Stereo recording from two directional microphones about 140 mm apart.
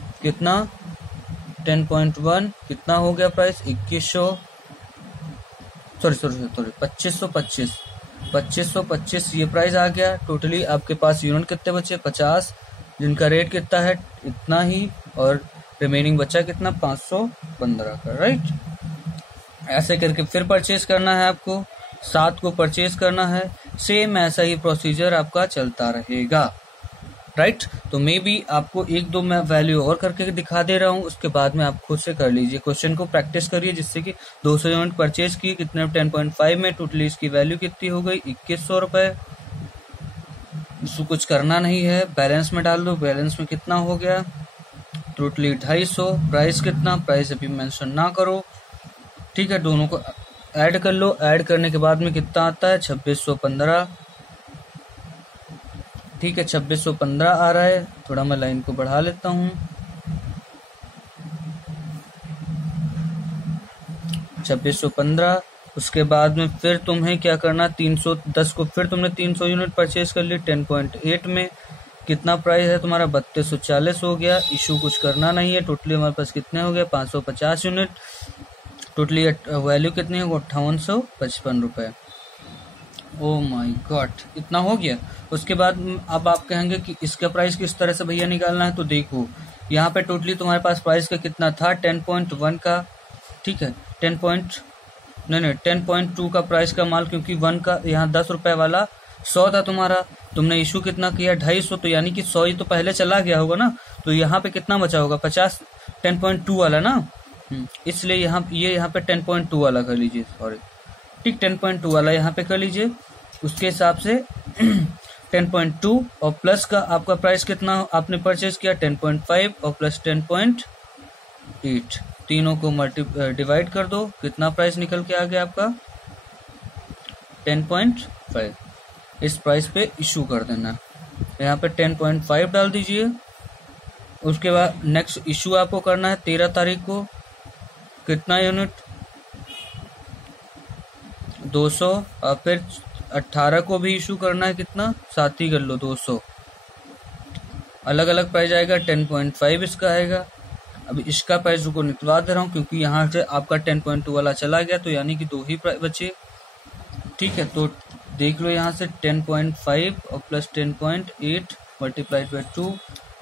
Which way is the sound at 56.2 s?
20° left (ahead or behind).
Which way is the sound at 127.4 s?
10° left (ahead or behind).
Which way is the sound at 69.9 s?
15° left (ahead or behind).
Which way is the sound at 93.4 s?
5° left (ahead or behind).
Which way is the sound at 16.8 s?
20° left (ahead or behind).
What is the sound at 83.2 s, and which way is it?
A man's voice, 10° left (ahead or behind).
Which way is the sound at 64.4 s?
25° left (ahead or behind).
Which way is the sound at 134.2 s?
5° left (ahead or behind).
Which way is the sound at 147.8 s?
5° left (ahead or behind).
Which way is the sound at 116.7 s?
10° left (ahead or behind).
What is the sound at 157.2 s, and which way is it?
Speech, 10° left (ahead or behind).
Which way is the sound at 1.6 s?
30° left (ahead or behind).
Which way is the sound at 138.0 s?
5° left (ahead or behind).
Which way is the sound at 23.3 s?
10° left (ahead or behind).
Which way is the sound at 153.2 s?
Centre (ahead or behind).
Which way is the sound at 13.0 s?
15° left (ahead or behind).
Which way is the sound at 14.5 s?
20° left (ahead or behind).